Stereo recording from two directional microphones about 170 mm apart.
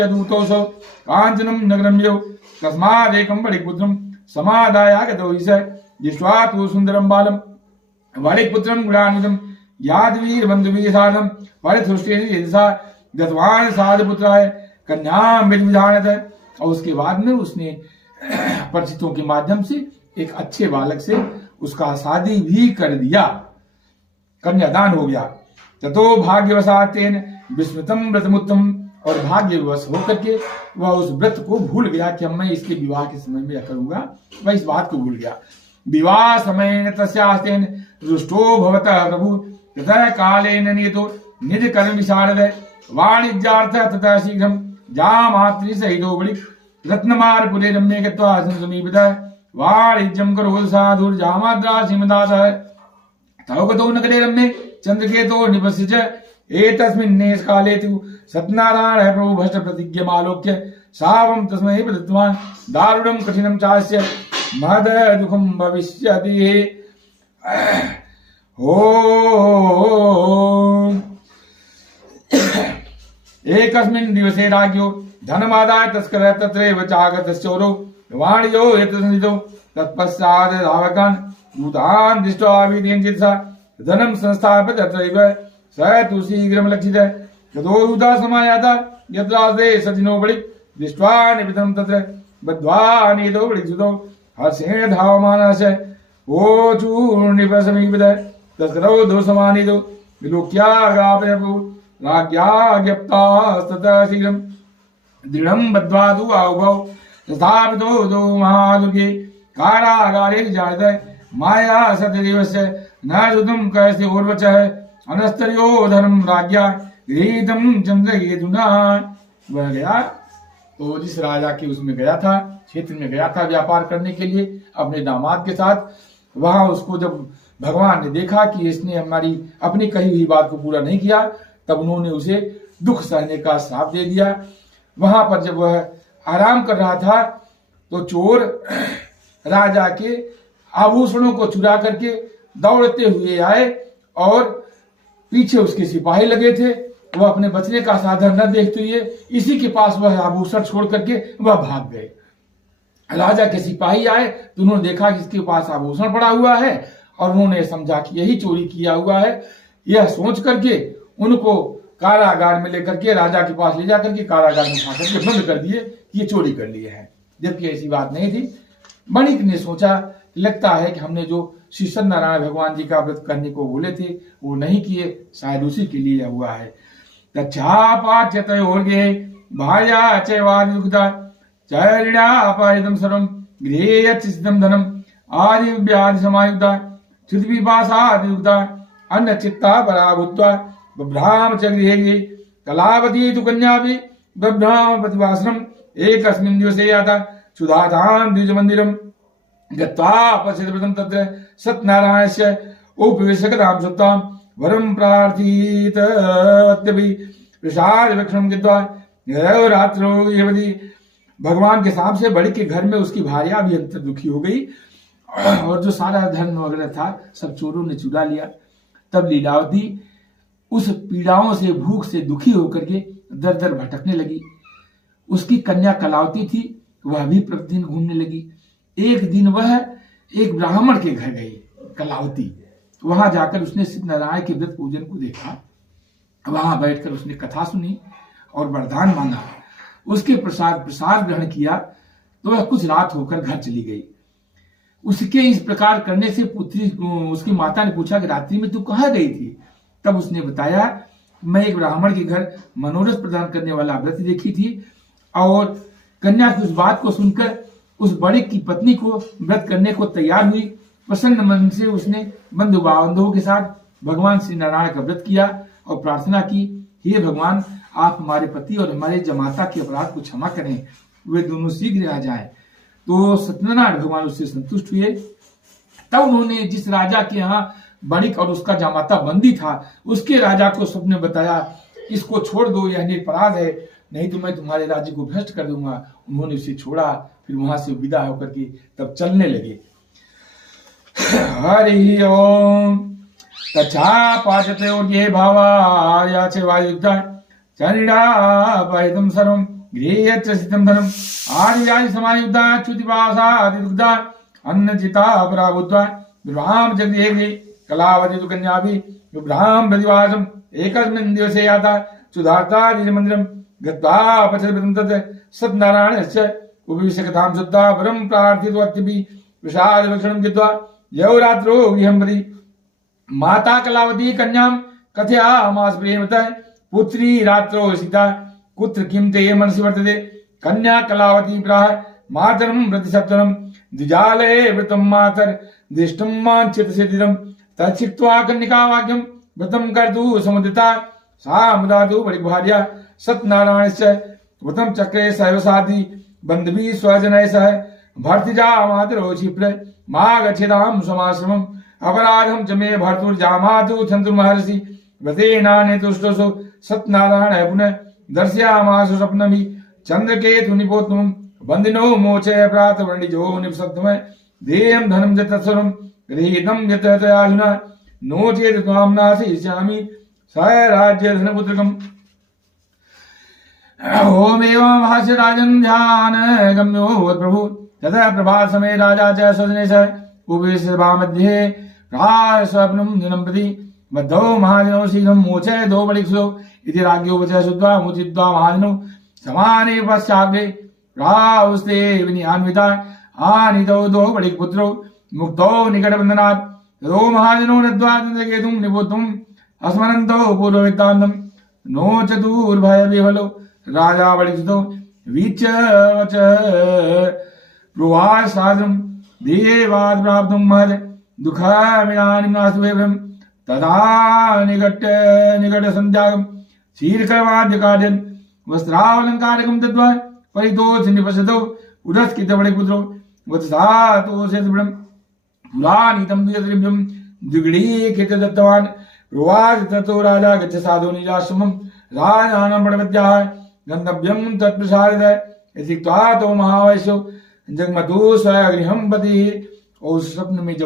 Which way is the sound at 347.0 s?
25° left (ahead or behind).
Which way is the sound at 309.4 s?
25° left (ahead or behind).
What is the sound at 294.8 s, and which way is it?
Speech, 25° left (ahead or behind).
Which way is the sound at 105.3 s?
20° left (ahead or behind).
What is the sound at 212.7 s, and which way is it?
A man's voice, 25° left (ahead or behind).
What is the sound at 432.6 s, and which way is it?
A man's voice, 25° left (ahead or behind).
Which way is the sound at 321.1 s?
25° left (ahead or behind).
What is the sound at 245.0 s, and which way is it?
Speech, 20° left (ahead or behind).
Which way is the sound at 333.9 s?
25° left (ahead or behind).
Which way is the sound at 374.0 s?
20° left (ahead or behind).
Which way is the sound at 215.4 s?
20° left (ahead or behind).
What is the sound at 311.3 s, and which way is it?
Speech, 25° left (ahead or behind).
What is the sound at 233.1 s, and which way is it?
Speech, 20° left (ahead or behind).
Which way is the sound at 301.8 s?
20° left (ahead or behind).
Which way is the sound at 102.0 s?
25° left (ahead or behind).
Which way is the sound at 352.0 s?
25° left (ahead or behind).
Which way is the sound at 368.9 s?
25° left (ahead or behind).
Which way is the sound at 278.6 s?
20° left (ahead or behind).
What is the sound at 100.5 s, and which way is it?
Mantra, 25° left (ahead or behind).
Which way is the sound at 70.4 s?
25° left (ahead or behind).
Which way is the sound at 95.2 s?
25° left (ahead or behind).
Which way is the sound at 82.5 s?
25° left (ahead or behind).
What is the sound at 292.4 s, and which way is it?
Speech, 25° left (ahead or behind).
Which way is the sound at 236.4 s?
20° left (ahead or behind).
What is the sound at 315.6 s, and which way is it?
Speech, 25° left (ahead or behind).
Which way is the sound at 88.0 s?
25° left (ahead or behind).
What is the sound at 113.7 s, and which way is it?
Mantra, 25° left (ahead or behind).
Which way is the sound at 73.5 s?
25° left (ahead or behind).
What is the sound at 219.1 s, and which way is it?
A man's voice, 20° left (ahead or behind).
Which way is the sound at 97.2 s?
25° left (ahead or behind).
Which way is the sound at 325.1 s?
25° left (ahead or behind).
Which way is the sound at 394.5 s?
20° left (ahead or behind).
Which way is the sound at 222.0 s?
20° left (ahead or behind).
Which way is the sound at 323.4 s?
25° left (ahead or behind).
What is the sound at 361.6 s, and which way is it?
A man's voice, 25° left (ahead or behind).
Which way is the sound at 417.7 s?
20° left (ahead or behind).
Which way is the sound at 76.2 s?
25° left (ahead or behind).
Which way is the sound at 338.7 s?
25° left (ahead or behind).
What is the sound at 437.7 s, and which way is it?
A man's voice, 25° left (ahead or behind).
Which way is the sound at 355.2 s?
25° left (ahead or behind).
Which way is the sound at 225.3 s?
20° left (ahead or behind).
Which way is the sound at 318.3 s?
25° left (ahead or behind).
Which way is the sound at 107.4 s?
25° left (ahead or behind).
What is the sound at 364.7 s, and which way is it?
A man's voice, 25° left (ahead or behind).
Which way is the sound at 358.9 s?
25° left (ahead or behind).